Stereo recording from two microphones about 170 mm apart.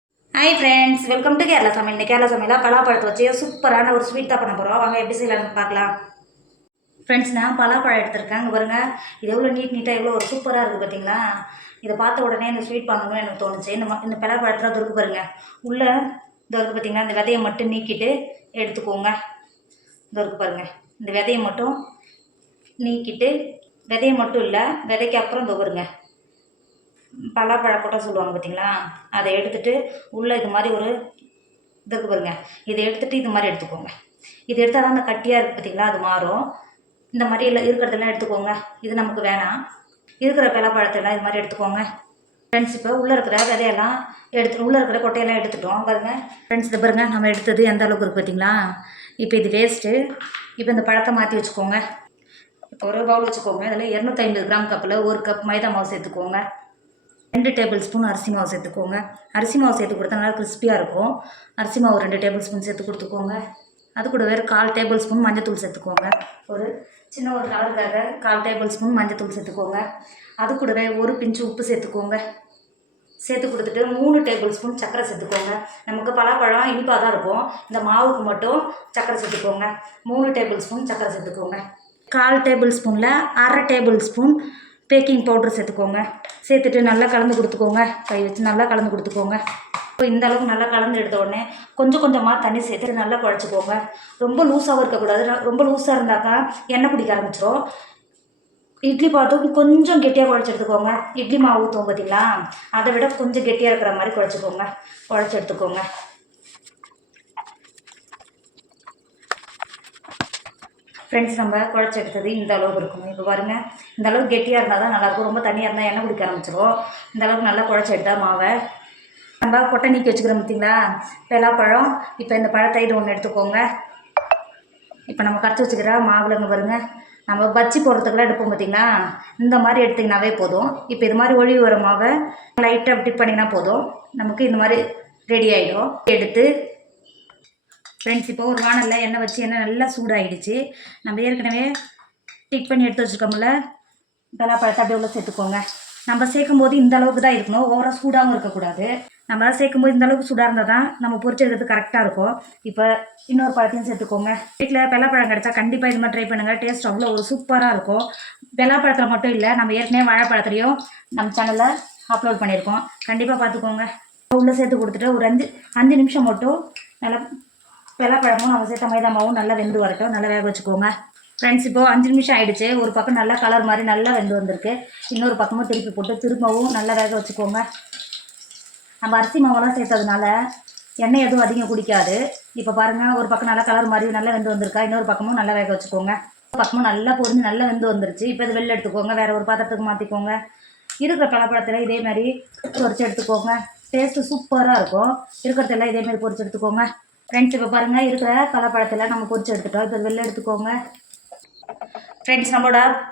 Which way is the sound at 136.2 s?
70° right (ahead or behind).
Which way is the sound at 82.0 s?
90° right.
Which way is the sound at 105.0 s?
40° right (ahead or behind).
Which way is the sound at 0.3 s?
60° right (ahead or behind).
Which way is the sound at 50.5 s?
65° right (ahead or behind).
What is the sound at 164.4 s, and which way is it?
A woman's voice, 55° right (ahead or behind).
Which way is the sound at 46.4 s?
85° right.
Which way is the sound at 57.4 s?
90° right.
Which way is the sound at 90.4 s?
50° right (ahead or behind).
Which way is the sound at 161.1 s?
30° right (ahead or behind).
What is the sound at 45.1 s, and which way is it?
Speech, 55° right (ahead or behind).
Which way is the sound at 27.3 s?
45° right (ahead or behind).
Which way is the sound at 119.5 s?
70° right (ahead or behind).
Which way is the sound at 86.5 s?
75° right (ahead or behind).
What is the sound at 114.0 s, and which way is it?
A woman's voice, 50° right (ahead or behind).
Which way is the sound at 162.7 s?
90° right.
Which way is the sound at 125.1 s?
65° right (ahead or behind).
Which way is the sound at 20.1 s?
45° right (ahead or behind).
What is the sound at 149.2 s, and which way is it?
Speech, 90° right.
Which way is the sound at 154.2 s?
90° right.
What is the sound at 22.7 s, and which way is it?
A woman's voice, 45° right (ahead or behind).